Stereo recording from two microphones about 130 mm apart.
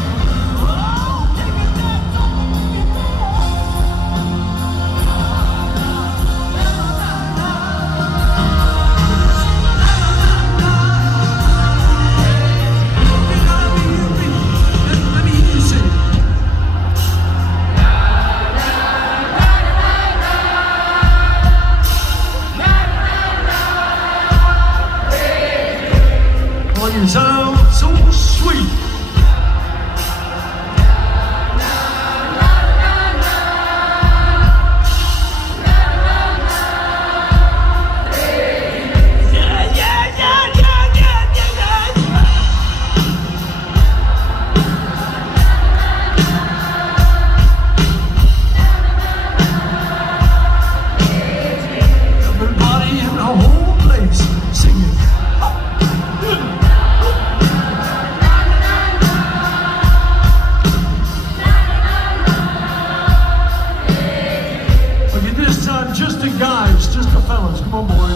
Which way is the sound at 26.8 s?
25° right (ahead or behind).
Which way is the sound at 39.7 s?
20° right (ahead or behind).